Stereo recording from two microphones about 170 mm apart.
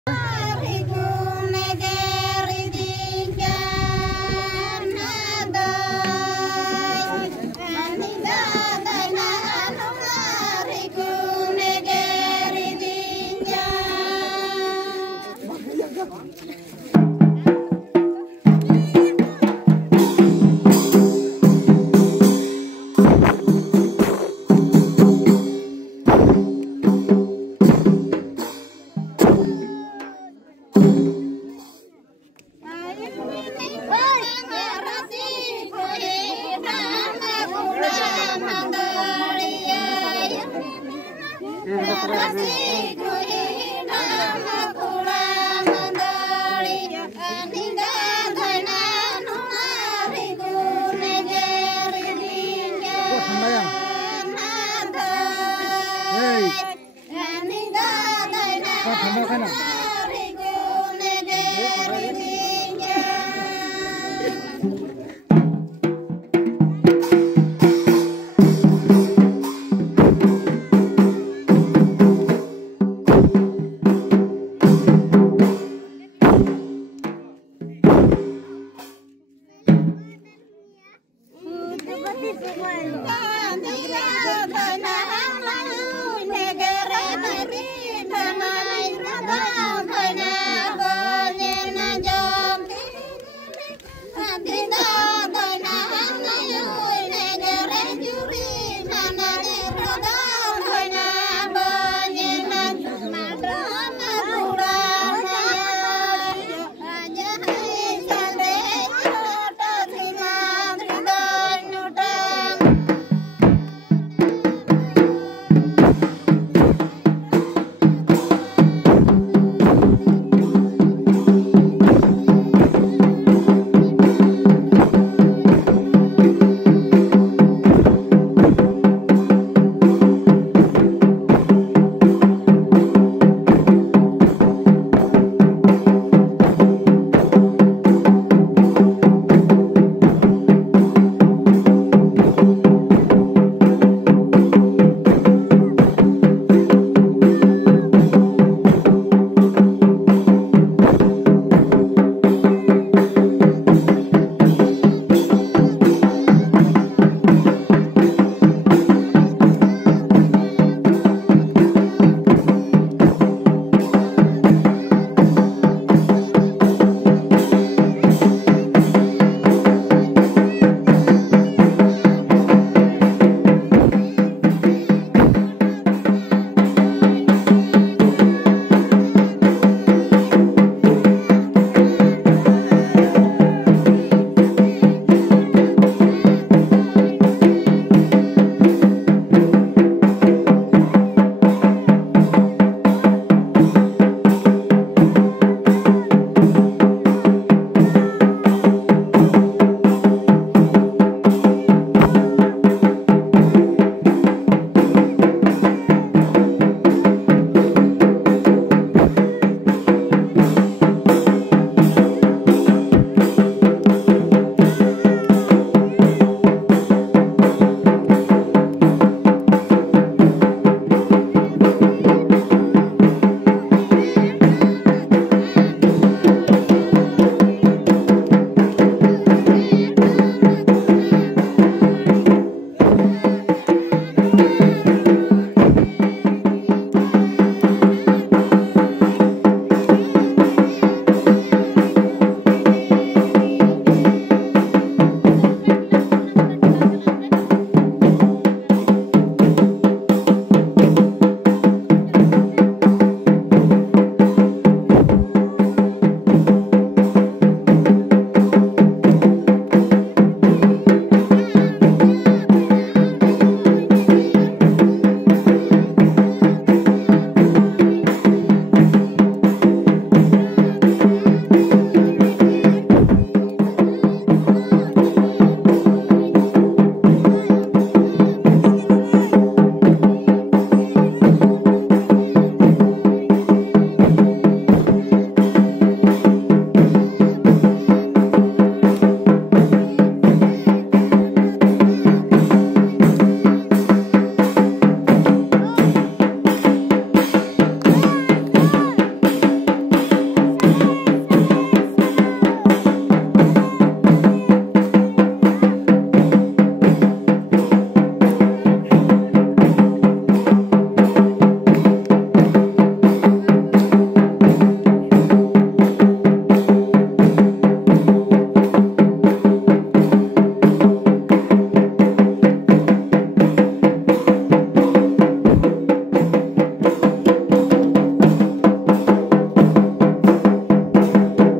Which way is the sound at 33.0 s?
5° left (ahead or behind).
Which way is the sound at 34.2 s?
Centre (ahead or behind).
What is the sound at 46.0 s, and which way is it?
Child singing, 5° right (ahead or behind).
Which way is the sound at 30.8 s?
25° right (ahead or behind).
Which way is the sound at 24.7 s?
70° right (ahead or behind).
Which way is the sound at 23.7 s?
40° right (ahead or behind).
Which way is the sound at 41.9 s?
15° right (ahead or behind).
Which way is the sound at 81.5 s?
30° right (ahead or behind).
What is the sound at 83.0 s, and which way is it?
Child singing, 30° right (ahead or behind).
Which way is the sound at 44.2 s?
10° right (ahead or behind).